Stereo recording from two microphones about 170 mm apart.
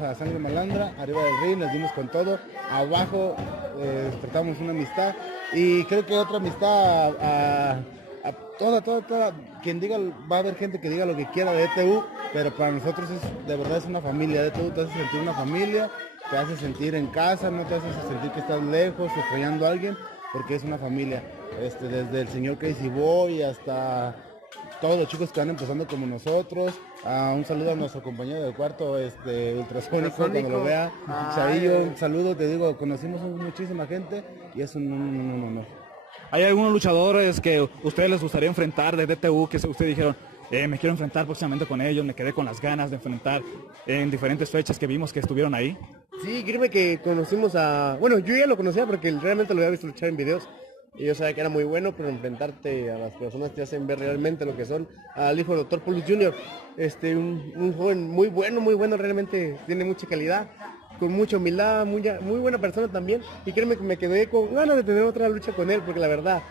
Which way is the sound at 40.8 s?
45° right (ahead or behind).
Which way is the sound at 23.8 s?
40° right (ahead or behind).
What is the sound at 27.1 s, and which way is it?
Speech, 55° right (ahead or behind).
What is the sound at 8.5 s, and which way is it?
A man's voice, 80° right.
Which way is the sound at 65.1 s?
60° right (ahead or behind).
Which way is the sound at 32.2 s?
90° right.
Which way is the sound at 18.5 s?
50° right (ahead or behind).